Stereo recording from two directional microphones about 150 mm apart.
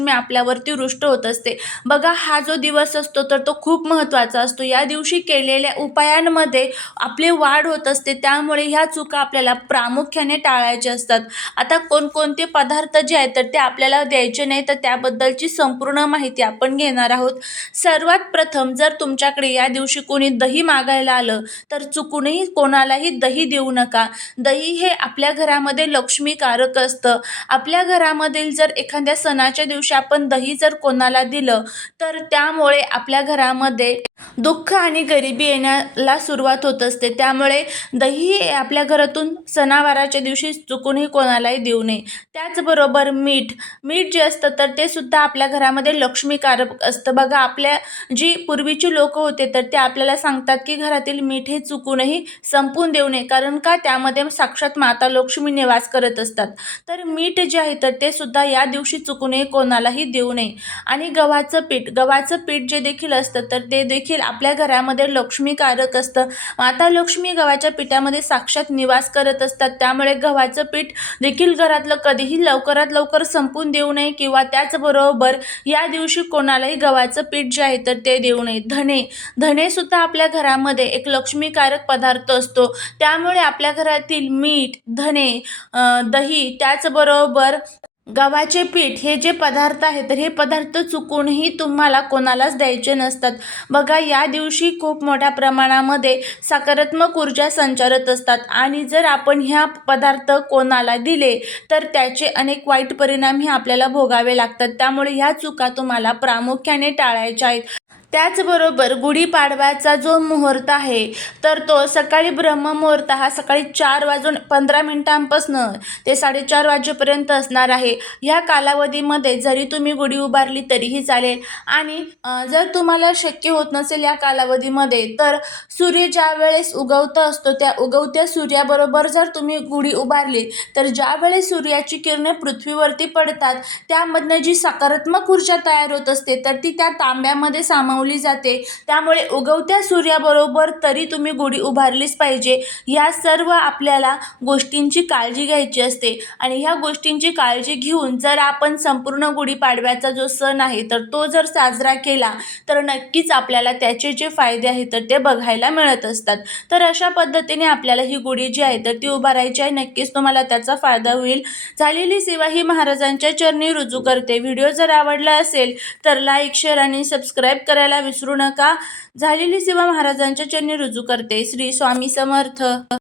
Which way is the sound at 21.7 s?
5° left (ahead or behind).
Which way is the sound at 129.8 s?
20° left (ahead or behind).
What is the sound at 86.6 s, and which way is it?
A woman's voice, 15° left (ahead or behind).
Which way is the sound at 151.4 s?
20° left (ahead or behind).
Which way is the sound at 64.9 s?
10° left (ahead or behind).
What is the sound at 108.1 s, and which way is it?
A woman's voice, 10° left (ahead or behind).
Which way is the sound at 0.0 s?
10° left (ahead or behind).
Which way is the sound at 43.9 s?
10° left (ahead or behind).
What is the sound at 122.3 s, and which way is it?
Speech, 25° left (ahead or behind).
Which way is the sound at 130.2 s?
30° left (ahead or behind).